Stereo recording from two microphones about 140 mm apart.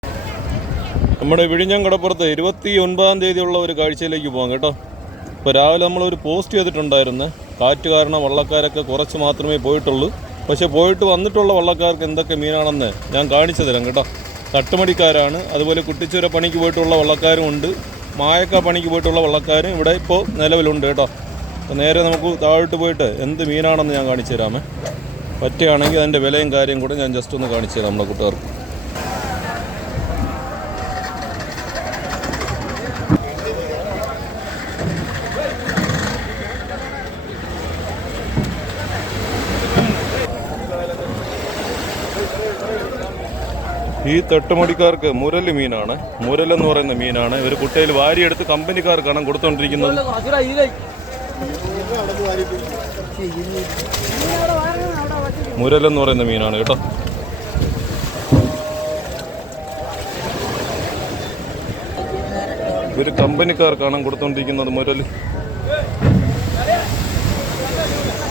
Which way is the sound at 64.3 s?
90° right.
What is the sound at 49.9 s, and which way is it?
A man's voice, 25° right (ahead or behind).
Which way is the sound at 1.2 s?
60° right (ahead or behind).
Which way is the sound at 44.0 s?
85° right.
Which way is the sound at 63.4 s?
90° right.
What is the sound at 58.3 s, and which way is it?
Vehicle, 10° left (ahead or behind).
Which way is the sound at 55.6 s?
45° right (ahead or behind).